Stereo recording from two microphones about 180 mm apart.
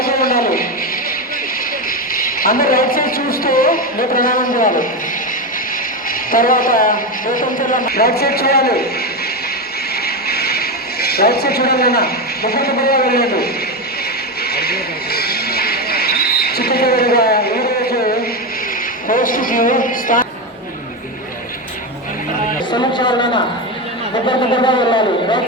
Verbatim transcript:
ఉండాలి. అందరు right side చూస్తూ మీరు ప్రయాణం చేయాలి. తర్వాత రైట్ సైడ్ చూడాలి. రైట్ సైడ్ చూడాలి. ముగ్గురు ముగ్గురుగా వెళ్ళండి. చిత్తూరుగా ఈరోజు పోస్ట్కి సమీక్ష వలన ముగ్గురు ముగ్గురుగా వెళ్ళాలి.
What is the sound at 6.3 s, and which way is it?
A man's voice, 50° left (ahead or behind).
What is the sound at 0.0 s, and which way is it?
Music, 55° left (ahead or behind).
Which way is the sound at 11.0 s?
60° left (ahead or behind).